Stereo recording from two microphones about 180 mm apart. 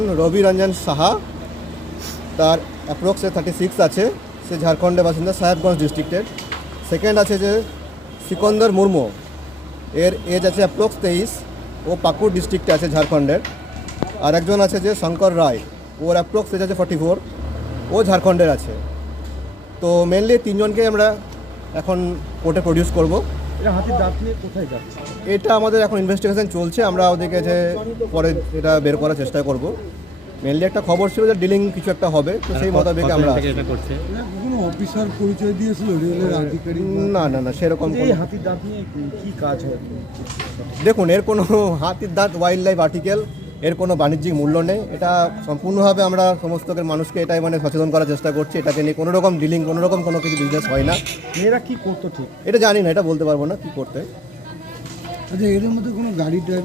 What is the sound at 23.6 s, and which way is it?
Speech, 90° right.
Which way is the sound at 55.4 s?
50° right (ahead or behind).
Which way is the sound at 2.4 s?
15° right (ahead or behind).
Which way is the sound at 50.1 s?
75° right (ahead or behind).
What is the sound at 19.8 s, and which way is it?
Speech, 10° right (ahead or behind).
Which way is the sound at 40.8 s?
15° right (ahead or behind).